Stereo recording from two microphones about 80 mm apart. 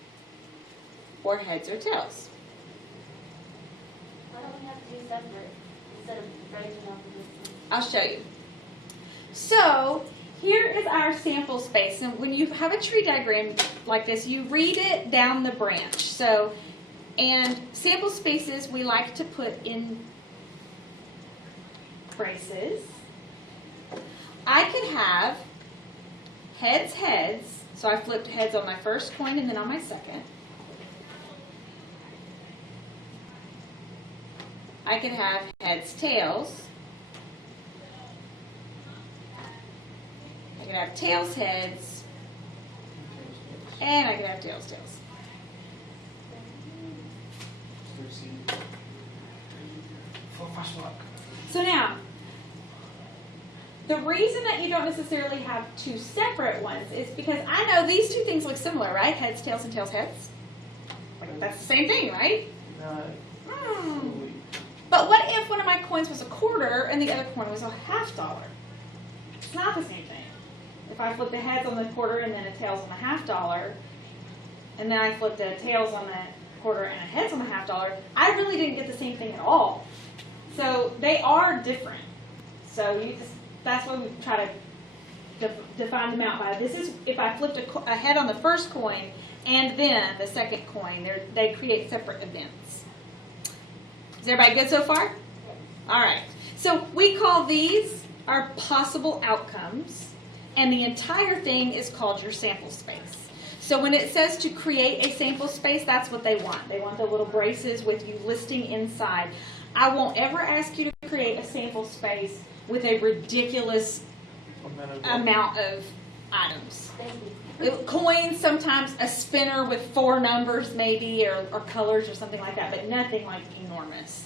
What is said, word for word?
or heads or tails? Why don't we have to do separate instead of breaking up in this one? I'll show you. So here is our sample space, and when you have a tree diagram like this, you read it down the branch. So, and sample spaces we like to put in braces. I could have heads, heads, so I flipped heads on my first coin and then on my second. I could have heads, tails. I could have tails, heads, and I could have tails, tails. So now, the reason that you don't necessarily have two separate ones is because I know these two things look similar, right? Heads, tails, and tails, heads. That's the same thing, right? No. Hmm. But what if one of my coins was a quarter and the other coin was a half dollar? It's not the same thing. If I flip the heads on the quarter and then a tails on the half dollar, and then I flipped the tails on the quarter and a heads on the half dollar, I really didn't get the same thing at all. So they are different. So you just, that's why we try to def define them out by. This is if I flipped a, a head on the first coin and then the second coin, they create separate events. Is everybody good so far? All right. So we call these our possible outcomes. And the entire thing is called your sample space. So when it says to create a sample space, that's what they want. They want the little braces with you listing inside. I won't ever ask you to create a sample space with a ridiculous amount of items. Coins, sometimes a spinner with four numbers maybe, or, or colors or something like that, but nothing like enormous.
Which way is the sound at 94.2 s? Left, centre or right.
Left.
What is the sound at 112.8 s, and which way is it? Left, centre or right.
A woman's voice, left.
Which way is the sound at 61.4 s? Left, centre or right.
Left.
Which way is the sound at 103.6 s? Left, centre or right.
Left.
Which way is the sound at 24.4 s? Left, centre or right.
Left.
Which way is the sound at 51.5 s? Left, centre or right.
Left.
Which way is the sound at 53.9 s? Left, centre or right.
Left.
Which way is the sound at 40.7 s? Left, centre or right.
Left.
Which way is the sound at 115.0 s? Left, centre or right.
Left.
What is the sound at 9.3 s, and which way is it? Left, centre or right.
A woman's voice, left.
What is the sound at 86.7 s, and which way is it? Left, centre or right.
A woman's voice, left.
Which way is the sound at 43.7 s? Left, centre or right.
Left.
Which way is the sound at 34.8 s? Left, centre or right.
Left.